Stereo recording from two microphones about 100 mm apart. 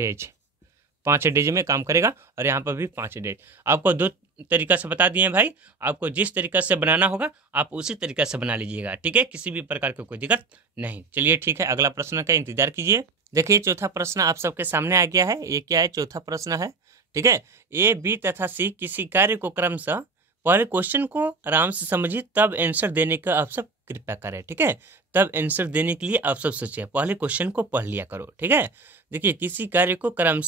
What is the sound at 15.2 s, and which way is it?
Speech, 35° right (ahead or behind).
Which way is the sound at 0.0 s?
25° right (ahead or behind).